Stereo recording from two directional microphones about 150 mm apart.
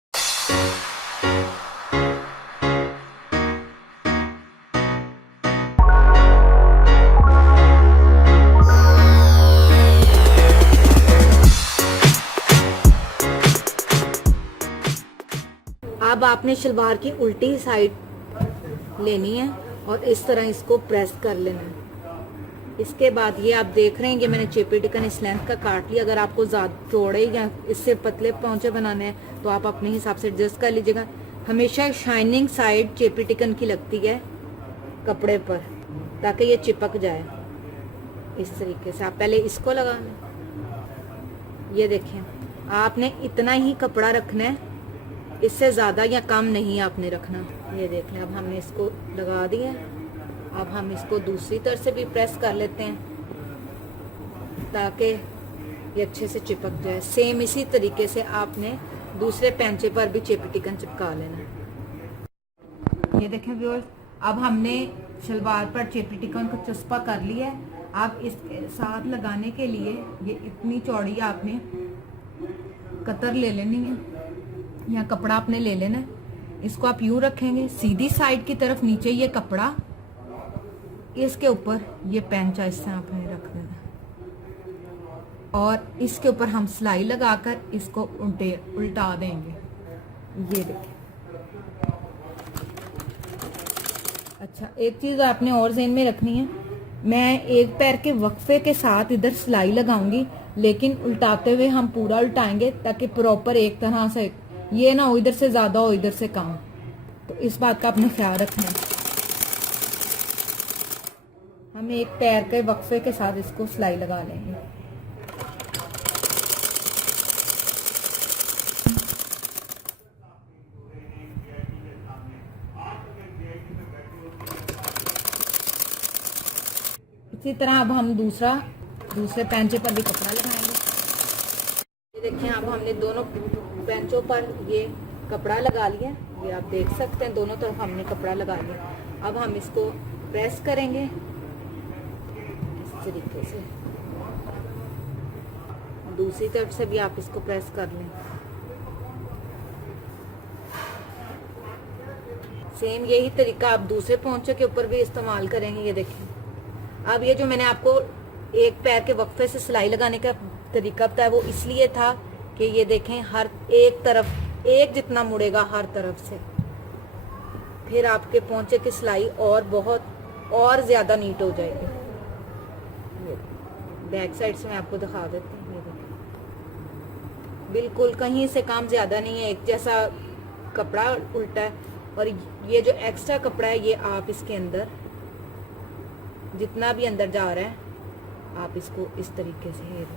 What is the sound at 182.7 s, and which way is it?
A woman's voice, 35° right (ahead or behind).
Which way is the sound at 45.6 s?
40° right (ahead or behind).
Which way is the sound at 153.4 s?
35° right (ahead or behind).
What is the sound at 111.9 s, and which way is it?
A woman's voice, 60° left (ahead or behind).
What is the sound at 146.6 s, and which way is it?
A woman's voice, 35° right (ahead or behind).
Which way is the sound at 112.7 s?
40° left (ahead or behind).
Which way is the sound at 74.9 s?
30° right (ahead or behind).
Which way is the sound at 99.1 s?
45° left (ahead or behind).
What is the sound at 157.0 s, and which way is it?
A woman's voice, 40° right (ahead or behind).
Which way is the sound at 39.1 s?
35° right (ahead or behind).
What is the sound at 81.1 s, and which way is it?
A woman's voice, 40° right (ahead or behind).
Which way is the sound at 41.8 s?
35° right (ahead or behind).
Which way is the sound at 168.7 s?
35° right (ahead or behind).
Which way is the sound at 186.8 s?
40° right (ahead or behind).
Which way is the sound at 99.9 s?
45° left (ahead or behind).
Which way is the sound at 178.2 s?
30° right (ahead or behind).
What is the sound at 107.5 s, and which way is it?
A woman's voice, 40° left (ahead or behind).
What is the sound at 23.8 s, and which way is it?
Speech, 35° right (ahead or behind).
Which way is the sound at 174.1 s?
30° right (ahead or behind).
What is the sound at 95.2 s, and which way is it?
A woman's voice, 40° left (ahead or behind).